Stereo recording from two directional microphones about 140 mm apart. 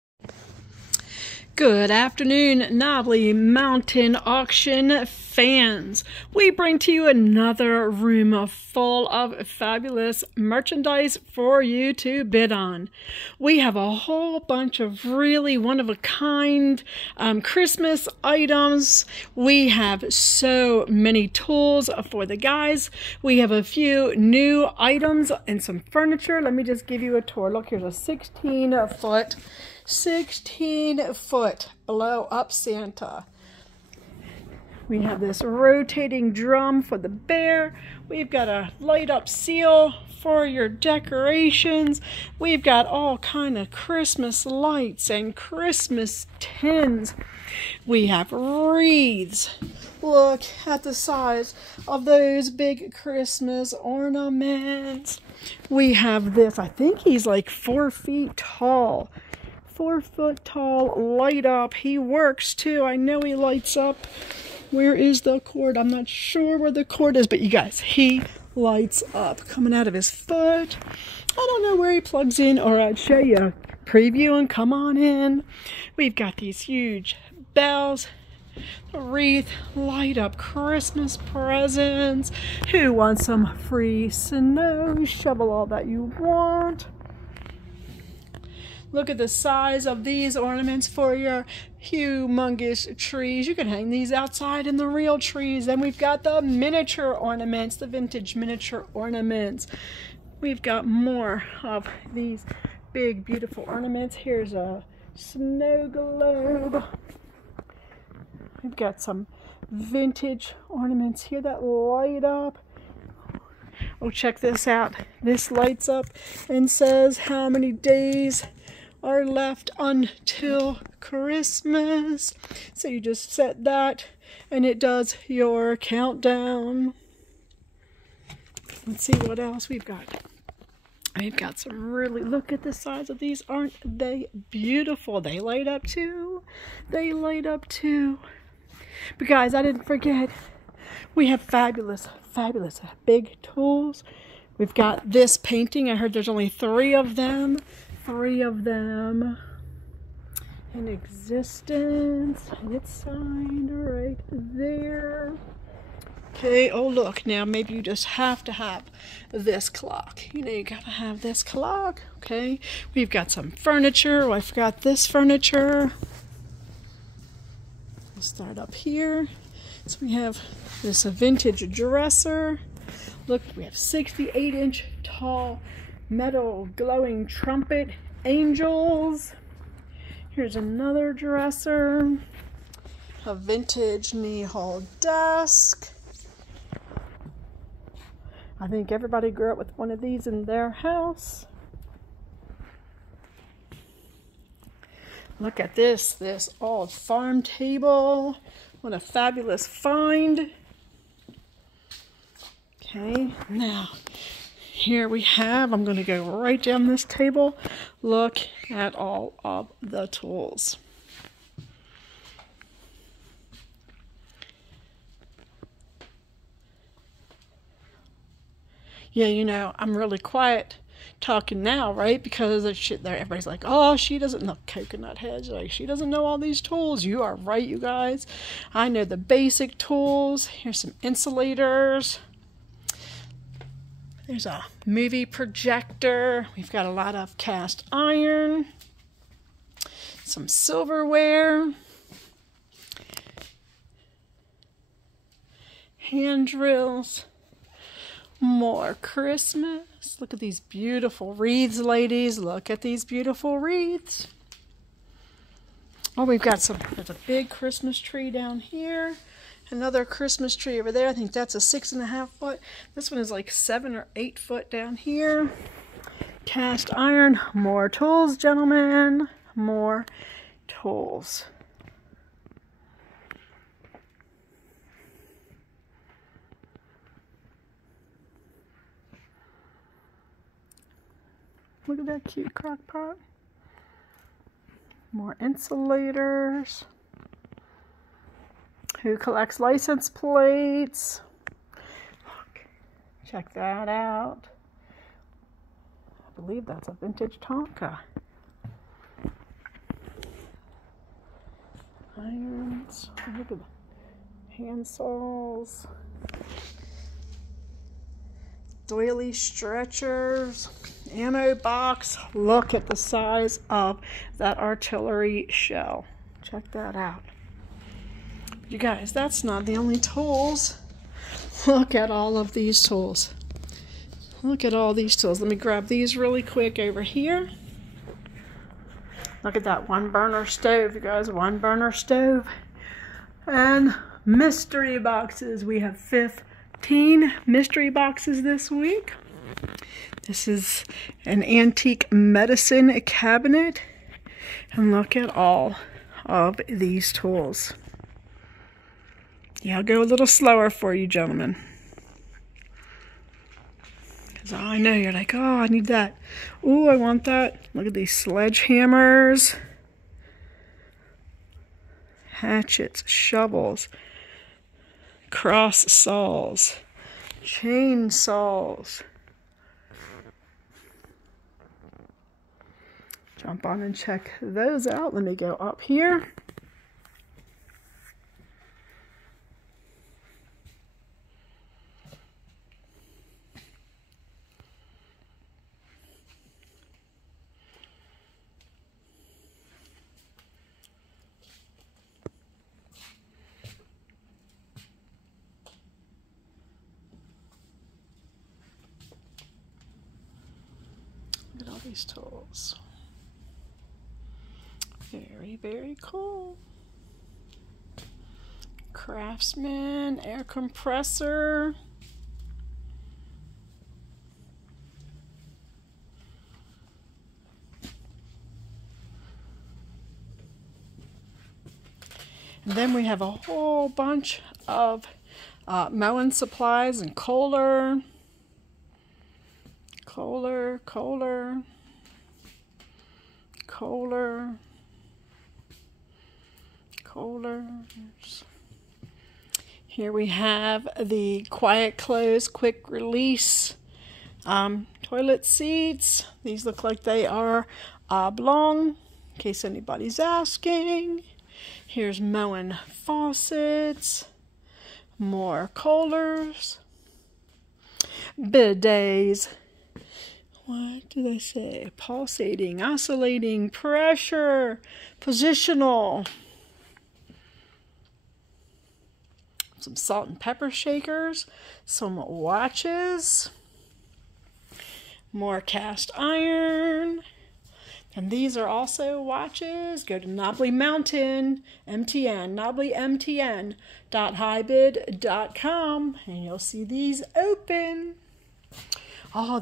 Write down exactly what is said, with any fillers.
Good afternoon, Knobbly Mountain Auction fans. We bring to you another room full of fabulous merchandise for you to bid on. We have a whole bunch of really one-of-a-kind um, Christmas items. We have so many tools for the guys. We have a few new items and some furniture. Let me just give you a tour. Look, here's a sixteen foot sixteen foot blow up Santa. We have this rotating drum for the bear. We've got a light up seal for your decorations. We've got all kind of Christmas lights and Christmas tins. We have wreaths. Look at the size of those big Christmas ornaments. We have this, I think he's like four feet tall. Four foot tall, light up. He works too. I know he lights up. Where is the cord? I'm not sure where the cord is, but you guys, he lights up coming out of his foot. I don't know where he plugs in, or I'd show you. Preview and come on in. We've got these huge bells. The wreath, light up Christmas presents. Who wants some free snow? Shovel all that you want. Look at the size of these ornaments for your humongous trees. You can hang these outside in the real trees. And we've got the miniature ornaments, the vintage miniature ornaments. We've got more of these big, beautiful ornaments. Here's a snow globe. We've got some vintage ornaments here that light up. Oh, check this out. This lights up and says how many days are left until Christmas. So you just set that and it does your countdown. Let's see what else we've got. We've got some really, look at the size of these. Aren't they beautiful? They light up too. They light up too. But guys, I didn't forget, we have fabulous, fabulous big tools. We've got this painting. I heard there's only three of them. Three of them in existence. It's signed right there. Okay, oh look, now maybe you just have to have this clock. You know, you gotta have this clock, okay? We've got some furniture. Oh, I forgot this furniture. We'll start up here. So we have this vintage dresser. Look, we have sixty-eight inch tall metal glowing trumpet angels. Here's another dresser. A vintage knee-hole desk. I think everybody grew up with one of these in their house. Look at this, this old farm table. What a fabulous find. Okay, now here we have, I'm going to go right down this table. Look at all of the tools. Yeah, you know, I'm really quiet talking now, right? Because of shit there, everybody's like, oh, she doesn't know coconut heads. Like, she doesn't know all these tools. You are right, you guys. I know the basic tools. Here's some insulators. There's a movie projector. We've got a lot of cast iron. Some silverware. Hand drills. More Christmas. Look at these beautiful wreaths, ladies. Look at these beautiful wreaths. Oh, we've got some, there's a big Christmas tree down here. Another Christmas tree over there. I think that's a six and a half foot. This one is like seven or eight foot down here. Cast iron. More tools, gentlemen. More tools. Look at that cute crock pot. More insulators. Who collects license plates? Look, check that out. I believe that's a vintage Tonka. Irons. Look at the hand saws. Doily stretchers. Ammo box. Look at the size of that artillery shell. Check that out. You guys, that's not the only tools. Look at all of these tools. Look at all these tools. Let me grab these really quick over here. Look at that one burner stove, you guys. One burner stove. And mystery boxes. We have fifteen mystery boxes this week. This is an antique medicine cabinet. And look at all of these tools. Yeah, I'll go a little slower for you, gentlemen. Because I know you're like, oh, I need that. Oh, I want that. Look at these sledgehammers. Hatchets, shovels, cross saws, chainsaws. Jump on and check those out. Let me go up here. Look at all these tools. Very, very cool. Craftsman, air compressor. And then we have a whole bunch of uh, mowing supplies and Kohler. Kohler, Kohler, Kohler, Kohlers. Here we have the quiet close, quick release um, toilet seats. These look like they are oblong, in case anybody's asking. Here's mowing faucets, more Kohlers, bidets. What did I say? Pulsating, oscillating, pressure, positional. Some salt and pepper shakers, some watches, more cast iron. And these are also watches. Go to Knobbly Mountain, M T N, knobbly M T N dot high bid dot com, and you'll see these open. Oh,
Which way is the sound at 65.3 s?
65° left (ahead or behind).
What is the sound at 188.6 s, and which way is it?
Speech, 15° left (ahead or behind).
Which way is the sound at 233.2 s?
Centre (ahead or behind).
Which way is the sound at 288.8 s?
15° left (ahead or behind).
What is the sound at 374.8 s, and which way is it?
Speech, 35° left (ahead or behind).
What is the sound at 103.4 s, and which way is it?
Speech, 35° left (ahead or behind).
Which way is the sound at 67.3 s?
20° left (ahead or behind).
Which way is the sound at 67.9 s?
Centre (ahead or behind).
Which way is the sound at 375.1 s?
25° left (ahead or behind).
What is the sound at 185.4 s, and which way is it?
A woman's voice, 30° right (ahead or behind).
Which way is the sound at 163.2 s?
10° left (ahead or behind).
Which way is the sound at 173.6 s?
15° right (ahead or behind).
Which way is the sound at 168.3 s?
35° left (ahead or behind).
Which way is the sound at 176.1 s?
25° right (ahead or behind).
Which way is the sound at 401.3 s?
5° right (ahead or behind).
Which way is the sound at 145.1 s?
Centre (ahead or behind).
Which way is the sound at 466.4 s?
5° left (ahead or behind).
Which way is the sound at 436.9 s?
5° left (ahead or behind).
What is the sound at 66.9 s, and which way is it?
Speech, 40° left (ahead or behind).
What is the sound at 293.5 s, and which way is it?
Speech, 20° left (ahead or behind).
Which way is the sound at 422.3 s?
10° right (ahead or behind).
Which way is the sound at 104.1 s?
55° left (ahead or behind).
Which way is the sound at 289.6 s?
Centre (ahead or behind).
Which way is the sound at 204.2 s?
45° left (ahead or behind).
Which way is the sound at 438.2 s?
Centre (ahead or behind).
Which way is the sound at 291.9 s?
15° left (ahead or behind).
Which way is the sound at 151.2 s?
5° left (ahead or behind).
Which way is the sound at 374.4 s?
60° left (ahead or behind).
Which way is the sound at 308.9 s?
5° left (ahead or behind).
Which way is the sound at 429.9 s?
Centre (ahead or behind).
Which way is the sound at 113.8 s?
5° left (ahead or behind).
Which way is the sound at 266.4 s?
25° left (ahead or behind).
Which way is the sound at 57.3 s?
15° left (ahead or behind).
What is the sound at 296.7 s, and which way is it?
Speech, 15° left (ahead or behind).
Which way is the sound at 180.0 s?
15° right (ahead or behind).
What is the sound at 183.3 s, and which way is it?
A woman's voice, 25° right (ahead or behind).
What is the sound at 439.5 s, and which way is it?
Speech, centre (ahead or behind).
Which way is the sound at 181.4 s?
25° right (ahead or behind).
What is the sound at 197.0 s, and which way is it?
Speech, 15° right (ahead or behind).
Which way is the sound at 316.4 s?
25° left (ahead or behind).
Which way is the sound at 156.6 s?
Centre (ahead or behind).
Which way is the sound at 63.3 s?
55° left (ahead or behind).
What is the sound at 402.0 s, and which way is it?
Speech, 5° right (ahead or behind).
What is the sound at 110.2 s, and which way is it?
Speech, 25° left (ahead or behind).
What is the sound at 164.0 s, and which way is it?
Speech, 35° left (ahead or behind).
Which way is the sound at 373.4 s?
85° left.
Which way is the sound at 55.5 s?
25° left (ahead or behind).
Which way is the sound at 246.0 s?
15° right (ahead or behind).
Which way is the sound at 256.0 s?
5° left (ahead or behind).